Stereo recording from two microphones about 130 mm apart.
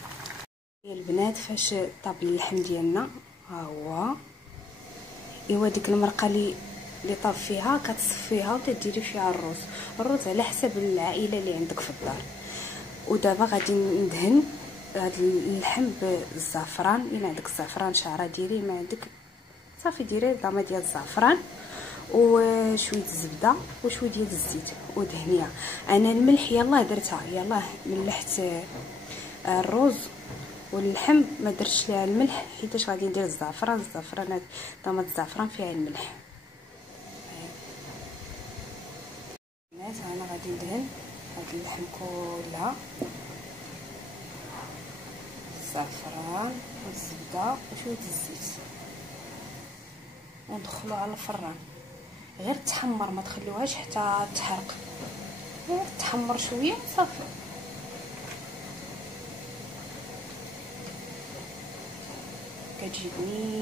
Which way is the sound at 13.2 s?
15° left (ahead or behind).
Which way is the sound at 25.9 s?
15° left (ahead or behind).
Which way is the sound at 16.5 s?
20° left (ahead or behind).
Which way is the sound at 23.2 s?
15° left (ahead or behind).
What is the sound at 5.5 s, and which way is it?
A woman's voice, 20° left (ahead or behind).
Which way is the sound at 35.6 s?
15° left (ahead or behind).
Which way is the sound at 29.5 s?
15° left (ahead or behind).